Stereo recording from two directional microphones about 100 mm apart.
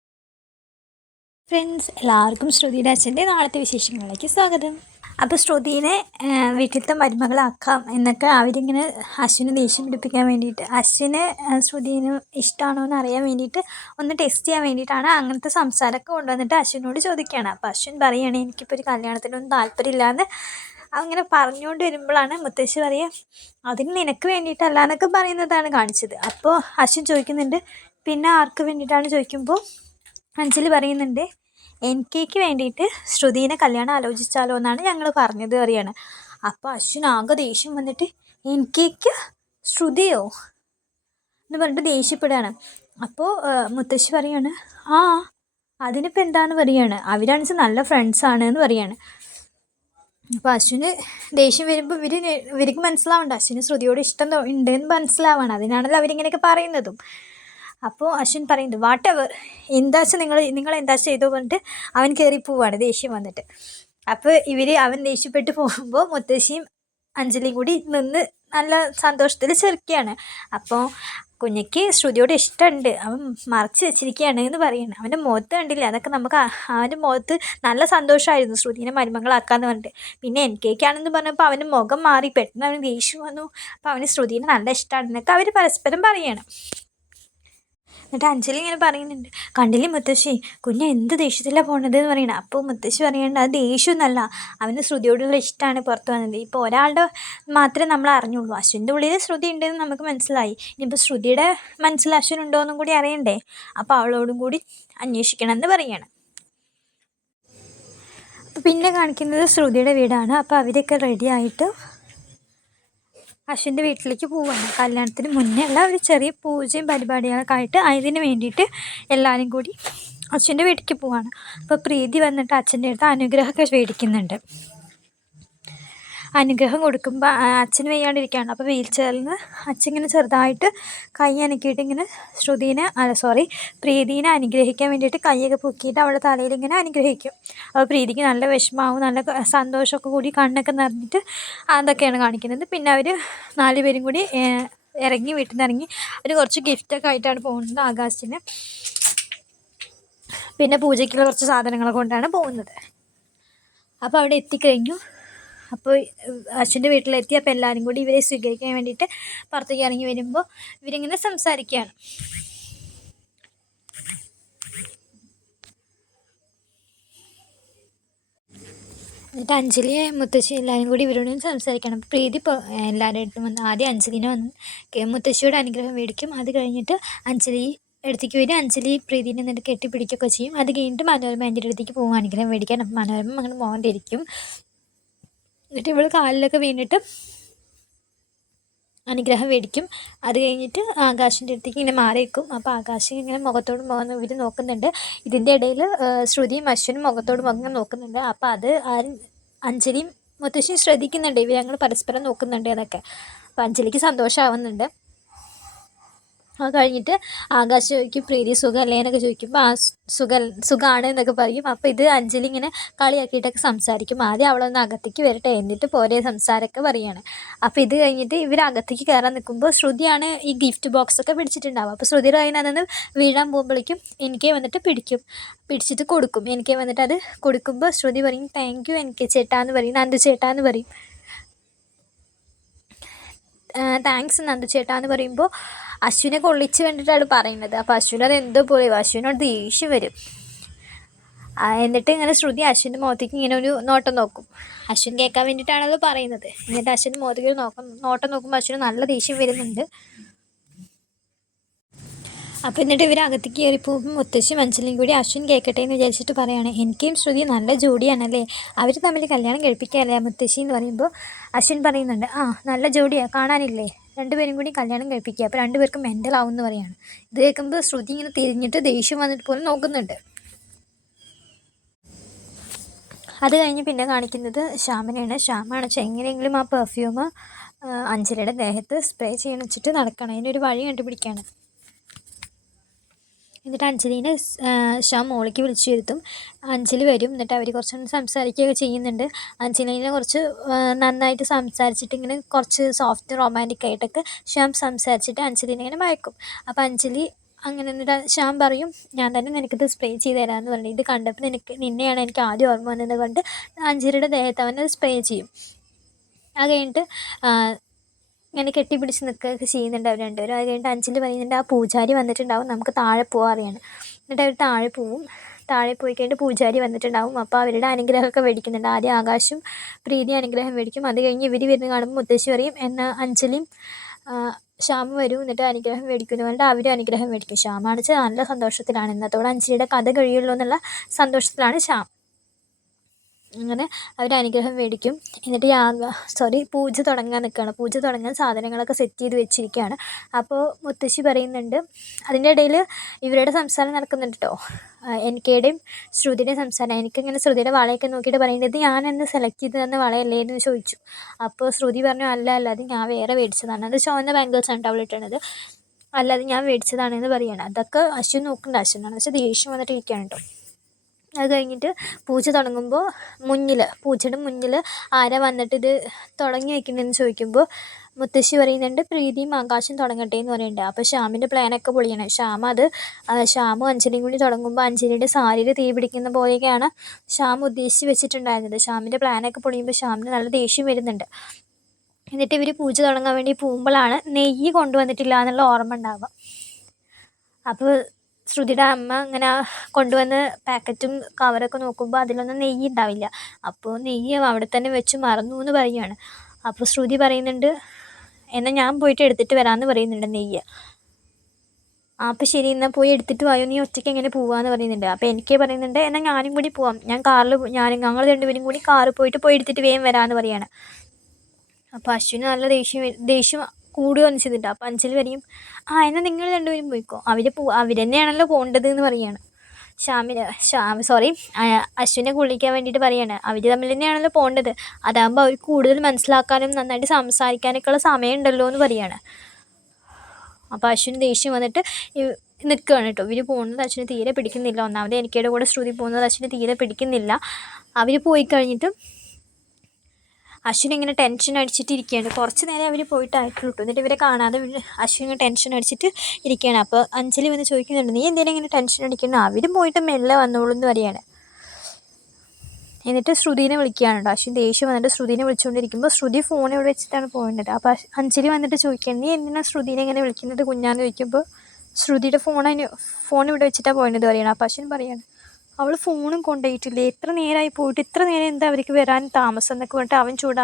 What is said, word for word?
Friends, എല്ലാവർക്കും ശ്രുതി ഡാച്ചൻ്റെ നാളത്തെ വിശേഷങ്ങളിലേക്ക് സ്വാഗതം. അപ്പോൾ ശ്രുതിനെ വീട്ടിലത്തെ മരുമകളാക്കാം എന്നൊക്കെ അവരിങ്ങനെ അശ്വിനെ ദേഷ്യം പിടിപ്പിക്കാൻ വേണ്ടിയിട്ട്, അശ്വിന് ശ്രുതിന് ഇഷ്ടമാണോ എന്ന് അറിയാൻ വേണ്ടിയിട്ട് ഒന്ന് ടെസ്റ്റ് ചെയ്യാൻ വേണ്ടിയിട്ടാണ് അങ്ങനത്തെ സംസാരമൊക്കെ കൊണ്ടുവന്നിട്ട് അശ്വിനോട് ചോദിക്കുകയാണ്. അപ്പോൾ അശ്വിൻ പറയുകയാണ്, എനിക്കിപ്പോൾ ഒരു കല്യാണത്തിനൊന്നും താല്പര്യമില്ലാന്ന് അങ്ങനെ പറഞ്ഞുകൊണ്ട് വരുമ്പോഴാണ് മുത്തശ്ശി പറയുക, അതിന് നിനക്ക് വേണ്ടിയിട്ടല്ല എന്നൊക്കെ പറയുന്നതാണ് കാണിച്ചത്. അപ്പോൾ അശ്വിൻ ചോദിക്കുന്നുണ്ട്, പിന്നെ ആർക്ക് വേണ്ടിയിട്ടാണ് ചോദിക്കുമ്പോൾ അഞ്ജലി പറയുന്നുണ്ട്, എൻ കെക്ക് വേണ്ടിയിട്ട് ശ്രുതിനെ കല്യാണം ആലോചിച്ചാലോ എന്നാണ് ഞങ്ങൾ പറഞ്ഞത് അറിയാണ്. അപ്പോൾ അശ്വിൻ ആകെ ദേഷ്യം വന്നിട്ട്, എൻ കെക്ക് ശ്രുതിയോ എന്ന് പറഞ്ഞിട്ട് ദേഷ്യപ്പെടുകയാണ്. അപ്പോൾ മുത്തശ്ശി പറയാണ്, ആ അതിനിപ്പോൾ എന്താണെന്ന് പറയുകയാണ്, അവരാണെന്ന് നല്ല ഫ്രണ്ട്സാണ് എന്ന് പറയുകയാണ്. അപ്പോൾ അശ്വിന് ദേഷ്യം വരുമ്പോൾ ഇവർ ഇവർക്ക് മനസ്സിലാവണ്ട, അശ്വിന് ശ്രുതിയോട് ഇഷ്ടം ഉണ്ടെന്ന് മനസ്സിലാവണം, അതിനാണല്ലോ അവരിങ്ങനെയൊക്കെ പറയുന്നതും. അപ്പോൾ അശ്വിൻ പറയുന്നത്, വാട്ട് എവർ, എന്താ വെച്ചാൽ നിങ്ങൾ നിങ്ങൾ എന്താ ചെയ്തോ പറഞ്ഞിട്ട് അവൻ കയറി പോവാണ് ദേഷ്യം വന്നിട്ട്. അപ്പോൾ ഇവർ അവൻ ദേഷ്യപ്പെട്ട് പോകുമ്പോൾ മുത്തശ്ശിയും അഞ്ജലിയും കൂടി നിന്ന് നല്ല സന്തോഷത്തിൽ ചെറുക്കുകയാണ്. അപ്പോൾ കുഞ്ഞയ്ക്ക് ശ്രുതിയോട് ഇഷ്ടമുണ്ട്, അവൻ മറച്ച് വെച്ചിരിക്കുകയാണ് എന്ന് പറയുന്നത്. അവൻ്റെ മുഖത്ത് കണ്ടില്ല, അതൊക്കെ നമുക്ക് അവൻ്റെ മുഖത്ത് നല്ല സന്തോഷമായിരുന്നു ശ്രുതിനെ മരുമകളാക്കാന്ന് പറഞ്ഞിട്ട്. പിന്നെ എൻ കെക്കാണെന്ന് പറഞ്ഞപ്പോൾ അവൻ്റെ മുഖം മാറി, പെട്ടെന്ന് അവന് ദേഷ്യം വന്നു. അപ്പോൾ അവന് ശ്രുതിനെ നല്ല ഇഷ്ടമാണെന്നൊക്കെ അവർ പരസ്പരം പറയണം. എന്നിട്ട് അഞ്ജലി ഇങ്ങനെ പറയുന്നുണ്ട്, കണ്ടില്ലേ മുത്തശ്ശി, കുഞ്ഞ് എന്ത് ദേഷ്യത്തിലാണ് പോണത് എന്ന് പറയണം. അപ്പോൾ മുത്തശ്ശി പറയേണ്ട, അത് ദേഷ്യമൊന്നുമല്ല, അവന് ശ്രുതിയോടുള്ള ഇഷ്ടമാണ് പുറത്ത് വന്നത്. ഇപ്പോൾ ഒരാളുടെ മാത്രമേ നമ്മൾ അറിഞ്ഞുള്ളൂ, അശ്വിൻ്റെ ഉള്ളിൽ ശ്രുതി ഉണ്ടെന്ന് നമുക്ക് മനസ്സിലായി. ഇനിയിപ്പോൾ ശ്രുതിയുടെ മനസ്സിൽ അശ്വിൻ ഉണ്ടോ എന്നും കൂടി അറിയണ്ടേ, അപ്പോൾ അവളോടും കൂടി അന്വേഷിക്കണം എന്ന് പറയുകയാണ്. അപ്പോൾ പിന്നെ കാണിക്കുന്നത് ശ്രുതിയുടെ വീടാണ്. അപ്പോൾ അവരൊക്കെ റെഡി ആയിട്ട് അശ്വിൻ്റെ വീട്ടിലേക്ക് പോവുകയാണ്. കല്യാണത്തിന് മുന്നേ ഉള്ള ഒരു ചെറിയ പൂജയും പരിപാടികളൊക്കെ ആയിട്ട് അതിന് വേണ്ടിയിട്ട് എല്ലാവരും കൂടി അശ്വിൻ്റെ വീട്ടിലേക്ക് പോവുകയാണ്. അപ്പോൾ പ്രീതി വന്നിട്ട് അച്ഛൻ്റെ അടുത്ത് അനുഗ്രഹമൊക്കെ മേടിക്കുന്നുണ്ട്. അനുഗ്രഹം കൊടുക്കുമ്പോൾ അച്ഛന് വയ്യാണ്ടിരിക്കുകയാണ്. അപ്പോൾ വീൽ ചെയറിൽ നിന്ന് അച്ഛൻ ഇങ്ങനെ ചെറുതായിട്ട് കൈ അനക്കിയിട്ട് ഇങ്ങനെ ശ്രുതിനെ അല്ല സോറി പ്രീതിനെ അനുഗ്രഹിക്കാൻ വേണ്ടിയിട്ട് കൈയൊക്കെ പൊക്കിയിട്ട് അവളുടെ തലയിൽ ഇങ്ങനെ അനുഗ്രഹിക്കും. അപ്പോൾ പ്രീതിക്ക് നല്ല വിഷമാവും, നല്ല സന്തോഷമൊക്കെ കൂടി കണ്ണൊക്കെ നിറഞ്ഞിട്ട് അതൊക്കെയാണ് കാണിക്കുന്നത്. പിന്നെ അവർ നാല് പേരും കൂടി ഇറങ്ങി വീട്ടിൽ നിന്ന് ഇറങ്ങി അവർ കുറച്ച് ഗിഫ്റ്റൊക്കെ ആയിട്ടാണ് പോകുന്നത് ആകാശത്തിന്. പിന്നെ പൂജയ്ക്കുള്ള കുറച്ച് സാധനങ്ങളെ കൊണ്ടാണ് പോകുന്നത്. അപ്പോൾ അവിടെ എത്തിക്കഴിഞ്ഞു. അപ്പോൾ അശ്വിൻ്റെ വീട്ടിലെത്തി. അപ്പോൾ എല്ലാവരും കൂടി ഇവരെ സ്വീകരിക്കാൻ വേണ്ടിയിട്ട് പുറത്തേക്ക് ഇറങ്ങി വരുമ്പോൾ ഇവരിങ്ങനെ സംസാരിക്കുകയാണ്. എന്നിട്ട് അഞ്ജലിയെ മുത്തശ്ശി എല്ലാവരും കൂടി ഇവരോടും സംസാരിക്കണം. പ്രീതി ഇപ്പോൾ എല്ലാവരുടെ അടുത്തും വന്ന് ആദ്യം അഞ്ജലിനെ വന്ന് മുത്തശ്ശിയോട് അനുഗ്രഹം മേടിക്കും. അത് കഴിഞ്ഞിട്ട് അഞ്ജലി അടുത്തേക്ക് വരും. അഞ്ജലി പ്രീതിനെ എന്നിട്ട് കെട്ടിപ്പിടിക്കുകയൊക്കെ ചെയ്യും. അത് കഴിഞ്ഞിട്ട് മനോരമ അഞ്ജലി അടുത്തേക്ക് പോകും അനുഗ്രഹം മേടിക്കാൻ. അപ്പം മനോരമ അങ്ങനെ പോകാണ്ടിരിക്കും. എന്നിട്ട് ഇവൾ കാലിലൊക്കെ വീണിട്ട് അനുഗ്രഹം മേടിക്കും. അത് കഴിഞ്ഞിട്ട് ആകാശിൻ്റെ അടുത്തേക്ക് ഇങ്ങനെ മാറി വയ്ക്കും. അപ്പോൾ ആകാശം ഇങ്ങനെ മുഖത്തോട് മുഖം ഇവർ നോക്കുന്നുണ്ട്. ഇതിൻ്റെ ഇടയിൽ ശ്രുതിയും അശ്വിനും മുഖത്തോട് മുഖം നോക്കുന്നുണ്ട്. അപ്പോൾ അത് ആരും അഞ്ജലിയും മുത്തശ്ശിയും ശ്രദ്ധിക്കുന്നുണ്ട്, ഇവർ ഞങ്ങൾ പരസ്പരം നോക്കുന്നുണ്ട് എന്നൊക്കെ. അപ്പോൾ അഞ്ജലിക്ക് സന്തോഷമാവുന്നുണ്ട്. അത് കഴിഞ്ഞിട്ട് ആകാശ് ചോദിക്കും, പ്രീതി സുഖം അല്ലേ എന്നൊക്കെ ചോദിക്കുമ്പോൾ ആ സുഖ സുഖമാണ് എന്നൊക്കെ പറയും. അപ്പോൾ ഇത് അഞ്ജലി ഇങ്ങനെ കളിയാക്കിയിട്ടൊക്കെ സംസാരിക്കും. ആദ്യം അവളൊന്ന് അകത്തേക്ക് വരട്ടെ, എന്നിട്ട് പോരെ സംസാരമൊക്കെ പറയുകയാണ്. അപ്പോൾ ഇത് കഴിഞ്ഞിട്ട് ഇവർ അകത്തേക്ക് കയറാൻ നിൽക്കുമ്പോൾ ശ്രുതിയാണ് ഈ ഗിഫ്റ്റ് ബോക്സൊക്കെ പിടിച്ചിട്ടുണ്ടാവും. അപ്പോൾ ശ്രുതി പറയുന്നത് അതൊന്ന് വീഴാൻ പോകുമ്പോഴേക്കും എനിക്ക് വന്നിട്ട് പിടിക്കും പിടിച്ചിട്ട് കൊടുക്കും. എനിക്ക് വന്നിട്ട് അത് കൊടുക്കുമ്പോൾ ശ്രുതി പറയും, താങ്ക് യു എനിക്ക് ചേട്ടാന്ന് പറയും, നന്ദു ചേട്ടാന്ന് പറയും. താങ്ക്സ് നന്ദു ചേട്ടാന്ന് പറയുമ്പോൾ അശ്വിനെ കൊള്ളിച്ച് കണ്ടിട്ടാണ് പറയുന്നത്. അപ്പോൾ അശ്വിൻ അത് എന്തോ പോലെ അശ്വിനോട് ദേഷ്യം വരും. എന്നിട്ട് ഇങ്ങനെ ശ്രുതി അശ്വിൻ്റെ മുഖത്തേക്ക് ഇങ്ങനെ ഒരു നോട്ടം നോക്കും. അശ്വിൻ കേൾക്കാൻ വേണ്ടിയിട്ടാണല്ലോ പറയുന്നത്. എന്നിട്ട് അശ്വിൻ്റെ മുഖത്തേക്ക് ഒരു നോക്കം നോട്ടം നോക്കുമ്പോൾ അശ്വിന് നല്ല ദേഷ്യം വരുന്നുണ്ട്. അപ്പോൾ എന്നിട്ട് ഇവർ അകത്തേക്ക് കയറിപ്പോൾ മുത്തശ്ശി മനസ്സിലും കൂടി അശ്വിൻ കേൾക്കട്ടെ എന്ന് വിചാരിച്ചിട്ട് പറയുകയാണ്, എനിക്കും ശ്രുതി നല്ല ജോഡിയാണല്ലേ, അവർ തമ്മിൽ കല്യാണം കഴിപ്പിക്കാല്ലേ മുത്തശ്ശി എന്ന് പറയുമ്പോൾ അശ്വിൻ പറയുന്നുണ്ട്, ആ നല്ല ജോഡിയാണ്, കാണാനില്ലേ, രണ്ടുപേരും കൂടി കല്യാണം കഴിപ്പിക്കുക, അപ്പോൾ രണ്ടുപേർക്കും മെൻ്റലാവും എന്ന് പറയുകയാണ്. ഇത് കേൾക്കുമ്പോൾ ശ്രുതി ഇങ്ങനെ തിരിഞ്ഞിട്ട് ദേഷ്യം വന്നിട്ട് പോലും നോക്കുന്നുണ്ട്. അത് കഴിഞ്ഞ് പിന്നെ കാണിക്കുന്നത് ശ്യാമിനെയാണ്. ശ്യാമാണ് എങ്ങനെയെങ്കിലും ആ പെർഫ്യൂം അഞ്ജലിയുടെ ദേഹത്ത് സ്പ്രേ ചെയ്യാൻ വെച്ചിട്ട് നടക്കണം, അതിനൊരു വഴി കണ്ടുപിടിക്കുകയാണ്. എന്നിട്ട് അഞ്ജലിനെ ശ്യാം മോളിക്ക് വിളിച്ചു വരുത്തും. അഞ്ജലി വരും. എന്നിട്ട് അവർ കുറച്ചൊന്ന് സംസാരിക്കുകയൊക്കെ ചെയ്യുന്നുണ്ട്. അഞ്ജലിനെ കുറച്ച് നന്നായിട്ട് സംസാരിച്ചിട്ട് ഇങ്ങനെ കുറച്ച് സോഫ്റ്റ് റൊമാൻറ്റിക് ആയിട്ടൊക്കെ ശ്യാം സംസാരിച്ചിട്ട് അഞ്ജലിനെ ഇങ്ങനെ മയക്കും. അപ്പോൾ അഞ്ജലി അങ്ങനെ എന്നിട്ട് ശ്യാം പറയും, ഞാൻ തന്നെ നിനക്കിത് സ്പ്രേ ചെയ്ത് തരാമെന്ന് പറഞ്ഞു. ഇത് കണ്ടപ്പോൾ നിനക്ക് നിന്നെയാണ് എനിക്ക് ആദ്യം ഓർമ്മ വന്നത് കൊണ്ട് അഞ്ജലിയുടെ ദേഹത്ത് അവനത് സ്പ്രേ ചെയ്യും. അത് കഴിഞ്ഞിട്ട് ഇങ്ങനെ കെട്ടിപ്പിടിച്ച് നിൽക്കുകയൊക്കെ ചെയ്യുന്നുണ്ട് അവർ രണ്ടുപേരും. അത് കഴിഞ്ഞിട്ട് അഞ്ജലി പറയുന്നുണ്ട്, ആ പൂജാരി വന്നിട്ടുണ്ടാവും, നമുക്ക് താഴെ പോകാൻ അറിയാണ്. എന്നിട്ട് അവർ താഴെ പോവും. താഴെ പോയി കഴിഞ്ഞിട്ട് പൂജാരി വന്നിട്ടുണ്ടാവും. അപ്പോൾ അവരുടെ അനുഗ്രഹമൊക്കെ മേടിക്കുന്നുണ്ട്. ആദ്യം ആകാശും പ്രീതി അനുഗ്രഹം മേടിക്കും. അത് കഴിഞ്ഞ് ഇവർ വരുന്ന കാണുമ്പോൾ മുത്തശ്ശി പറയും, എന്നാൽ അഞ്ജലിയും ശ്യാമ് വരും, എന്നിട്ട് അനുഗ്രഹം മേടിക്കുന്നു പറഞ്ഞിട്ട് അവരും അനുഗ്രഹം മേടിക്കും. ശ്യാമാണ് വെച്ചാൽ നല്ല സന്തോഷത്തിലാണ്. ഇന്നത്തോടെ അഞ്ജലിയുടെ കഥ കഴിയുള്ളൂ എന്നുള്ള സന്തോഷത്തിലാണ് ശ്യാം. അങ്ങനെ അവർ അനുഗ്രഹം മേടിക്കും. എന്നിട്ട് യാഗ സോറി പൂജ തുടങ്ങാൻ നിൽക്കുകയാണ്. പൂജ തുടങ്ങാൻ സാധനങ്ങളൊക്കെ സെറ്റ് ചെയ്ത് വെച്ചിരിക്കുകയാണ്. അപ്പോൾ മുത്തശ്ശി പറയുന്നുണ്ട്, അതിൻ്റെ ഇടയിൽ ഇവരുടെ സംസാരം നടക്കുന്നുണ്ട് കേട്ടോ, എനിക്കയുടെയും ശ്രുതിയുടെയും സംസാരം. എനിക്കിങ്ങനെ ശ്രുതിയുടെ വളയൊക്കെ നോക്കിയിട്ട് പറയുന്നത്, ഞാൻ എന്നെ സെലക്ട് ചെയ്ത് തന്ന വളയല്ലേ എന്ന് ചോദിച്ചു. അപ്പോൾ ശ്രുതി പറഞ്ഞു, അല്ല അല്ല അത് ഞാൻ വേറെ മേടിച്ചതാണ്, അത് ചുവന്ന ബാംഗിൾസാണ് അവൾ ഇട്ടത്, അല്ലാതെ ഞാൻ മേടിച്ചതാണെന്ന് പറയുകയാണ്. അതൊക്കെ അശ്വിൻ നോക്കേണ്ട അശ്വിനാണ് പക്ഷേ ദേഷ്യം വന്നിട്ട് ഇരിക്കുകയാണ് കേട്ടോ. അത് കഴിഞ്ഞിട്ട് പൂജ തുടങ്ങുമ്പോൾ മുന്നിൽ പൂജയുടെ മുന്നിൽ ആരാ വന്നിട്ട് ഇത് തുടങ്ങി വെക്കുന്നതെന്ന് ചോദിക്കുമ്പോൾ മുത്തശ്ശി പറയുന്നുണ്ട്, പ്രീതിയും ആകാശം തുടങ്ങട്ടെ എന്ന് പറയുന്നുണ്ട്. അപ്പോൾ ശ്യാമിൻ്റെ പ്ലാനൊക്കെ പൊളിയാണ്. ശ്യാം അത് ശ്യാമും അഞ്ജലിയും കൂടി തുടങ്ങുമ്പോൾ അഞ്ജലിയുടെ സാരിയിൽ തീ പിടിക്കുന്ന പോലെയൊക്കെയാണ് ശ്യാം ഉദ്ദേശിച്ച് വെച്ചിട്ടുണ്ടായിരുന്നത്. ശ്യാമിൻ്റെ പ്ലാനൊക്കെ പൊളിയുമ്പോൾ ശ്യാമിന് നല്ല ദേഷ്യം വരുന്നുണ്ട്. എന്നിട്ട് ഇവർ പൂജ തുടങ്ങാൻ വേണ്ടി പോകുമ്പോഴാണ് നെയ്യ് കൊണ്ടുവന്നിട്ടില്ല എന്നുള്ള ഓർമ്മ ഉണ്ടാവുക. അപ്പോൾ ശ്രുതിയുടെ അമ്മ ഇങ്ങനെ കൊണ്ടുവന്ന് പാക്കറ്റും കവറൊക്കെ നോക്കുമ്പോൾ അതിലൊന്നും നെയ്യ് ഉണ്ടാവില്ല. അപ്പോൾ നെയ്യ് അവിടെ തന്നെ വെച്ച് മറന്നു എന്ന് പറയുകയാണ്. അപ്പോൾ ശ്രുതി പറയുന്നുണ്ട്, എന്നാൽ ഞാൻ പോയിട്ട് എടുത്തിട്ട് വരാമെന്ന് പറയുന്നുണ്ട് നെയ്യ്. അപ്പോൾ ശരി എന്നാൽ പോയി എടുത്തിട്ട് വായോ, നീ ഒറ്റയ്ക്ക് എങ്ങനെ പോവാന്ന് പറയുന്നുണ്ട്. അപ്പോൾ എനിക്ക് പറയുന്നുണ്ട്, എന്നാൽ ഞാനും കൂടി പോവാം, ഞാൻ കാറിൽ ഞാനും ഞങ്ങൾ രണ്ടുപേരും കൂടി കാറിൽ പോയിട്ട് പോയി എടുത്തിട്ട് വേഗം വരാമെന്ന് പറയുകയാണ്. അപ്പോൾ അശ്വിന് നല്ല ദേഷ്യം ദേഷ്യം കൂടുകയൊന്നും ചെയ്തിട്ട്. അപ്പോൾ അഞ്ജലി പറയും, ആ എന്നാൽ നിങ്ങൾ രണ്ടുപേരും പോയിക്കോ, അവർ പോ അവർ തന്നെയാണല്ലോ പോകേണ്ടത് എന്ന് പറയുകയാണ്. ശ്യാമിന് ശ്യാം സോറി അശ്വിനെ കുളിക്കാൻ വേണ്ടിയിട്ട് പറയുകയാണ്, അവർ തമ്മിൽ തന്നെയാണല്ലോ പോകേണ്ടത്, അതാകുമ്പോൾ അവർ കൂടുതൽ മനസ്സിലാക്കാനും നന്നായിട്ട് സംസാരിക്കാനൊക്കെ ഉള്ള സമയം ഉണ്ടല്ലോ എന്ന് പറയുകയാണ്. അപ്പോൾ അശ്വിന് ദേഷ്യം വന്നിട്ട് നിൽക്കുകയാണ് കേട്ടോ. ഇവർ പോകുന്നത് അശ്വിന് തീരെ പിടിക്കുന്നില്ല. ഒന്നാമത് എനിക്കയുടെ കൂടെ ശ്രുതി പോകുന്നത് അശ്വിന് തീരെ പിടിക്കുന്നില്ല. അവർ പോയി കഴിഞ്ഞിട്ടും അശ്വിൻ ഇങ്ങനെ ടെൻഷൻ അടിച്ചിട്ട് ഇരിക്കുകയാണ്. കുറച്ച് നേരം അവർ പോയിട്ടായിട്ടുള്ളൂ. എന്നിട്ട് ഇവരെ കാണാതെ അശ്വിൻ ഇങ്ങനെ ടെൻഷൻ അടിച്ചിട്ട് ഇരിക്കുകയാണ്. അപ്പോൾ അഞ്ജലി വന്ന് ചോദിക്കുന്നുണ്ട്, നീ എന്തെങ്കിലും ഇങ്ങനെ ടെൻഷൻ അടിക്കുന്നു, അവരും പോയിട്ട് മെല്ലെ വന്നോളൂ എന്ന് പറയുകയാണ്. എന്നിട്ട് ശ്രുതിനെ വിളിക്കുകയാണ് കേട്ടോ. അശ്വിൻ ദേഷ്യം വന്നിട്ട് ശ്രുതിനെ വിളിച്ചുകൊണ്ടിരിക്കുമ്പോൾ ശ്രുതി ഫോൺ ഇവിടെ വെച്ചിട്ടാണ് പോകുന്നത്. അപ്പോൾ അഞ്ജലി വന്നിട്ട് ചോദിക്കുകയാണ്, നീ എന്തിനാണ് ശ്രുതിനെ ഇങ്ങനെ വിളിക്കുന്നത് കുഞ്ഞാന്ന് ചോദിക്കുമ്പോൾ ശ്രുതിയുടെ ഫോൺ അതിന് ഫോൺ ഇവിടെ വെച്ചിട്ടാണ് പോയത് പറയുകയാണ്. അപ്പോൾ അശ്വിൻ പറയുകയാണ്, അവൾ ഫോണും കൊണ്ടുപോയിട്ടില്ലേ, എത്ര നേരമായി പോയിട്ട് ഇത്ര നേരം എന്താ അവർക്ക് വരാൻ താമസം എന്നൊക്കെ പറഞ്ഞിട്ട് അവൻ ചൂടാ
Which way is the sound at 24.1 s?
10° left (ahead or behind).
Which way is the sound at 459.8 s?
25° left (ahead or behind).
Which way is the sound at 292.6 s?
35° left (ahead or behind).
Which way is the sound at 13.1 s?
35° left (ahead or behind).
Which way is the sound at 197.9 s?
50° left (ahead or behind).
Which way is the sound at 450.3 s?
35° left (ahead or behind).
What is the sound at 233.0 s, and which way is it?
Speech, 30° left (ahead or behind).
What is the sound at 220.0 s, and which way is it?
A woman's voice, 50° left (ahead or behind).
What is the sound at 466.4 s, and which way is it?
Speech, 25° left (ahead or behind).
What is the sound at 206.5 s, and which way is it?
A woman's voice, 40° left (ahead or behind).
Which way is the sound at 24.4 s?
30° left (ahead or behind).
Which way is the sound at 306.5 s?
60° left (ahead or behind).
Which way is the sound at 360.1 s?
25° left (ahead or behind).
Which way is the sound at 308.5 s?
50° left (ahead or behind).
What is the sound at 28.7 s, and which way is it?
Speech, 25° left (ahead or behind).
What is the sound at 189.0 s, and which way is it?
A woman's voice, 85° left.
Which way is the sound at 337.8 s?
30° left (ahead or behind).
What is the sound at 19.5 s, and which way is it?
A woman's voice, 40° left (ahead or behind).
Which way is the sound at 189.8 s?
65° left (ahead or behind).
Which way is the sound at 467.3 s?
5° right (ahead or behind).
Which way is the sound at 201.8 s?
70° left (ahead or behind).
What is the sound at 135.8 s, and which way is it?
A woman's voice, 35° left (ahead or behind).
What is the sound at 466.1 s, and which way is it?
Speech, 10° left (ahead or behind).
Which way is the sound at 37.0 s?
45° left (ahead or behind).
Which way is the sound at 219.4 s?
20° left (ahead or behind).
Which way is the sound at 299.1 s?
65° left (ahead or behind).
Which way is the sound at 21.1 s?
25° left (ahead or behind).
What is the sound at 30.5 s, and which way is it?
A woman's voice, 15° left (ahead or behind).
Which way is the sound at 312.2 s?
25° left (ahead or behind).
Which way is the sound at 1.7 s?
65° left (ahead or behind).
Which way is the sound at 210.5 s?
35° left (ahead or behind).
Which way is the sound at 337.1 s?
45° left (ahead or behind).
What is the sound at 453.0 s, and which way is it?
Speech, 40° left (ahead or behind).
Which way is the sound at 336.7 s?
25° left (ahead or behind).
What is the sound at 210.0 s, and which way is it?
A woman's voice, 40° left (ahead or behind).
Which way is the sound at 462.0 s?
35° left (ahead or behind).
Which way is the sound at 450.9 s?
50° left (ahead or behind).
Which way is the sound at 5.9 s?
Centre (ahead or behind).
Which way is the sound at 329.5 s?
35° left (ahead or behind).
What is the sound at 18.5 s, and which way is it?
Speech, 25° left (ahead or behind).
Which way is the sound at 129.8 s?
15° left (ahead or behind).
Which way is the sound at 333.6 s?
45° left (ahead or behind).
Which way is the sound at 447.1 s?
75° left (ahead or behind).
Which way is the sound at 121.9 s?
15° left (ahead or behind).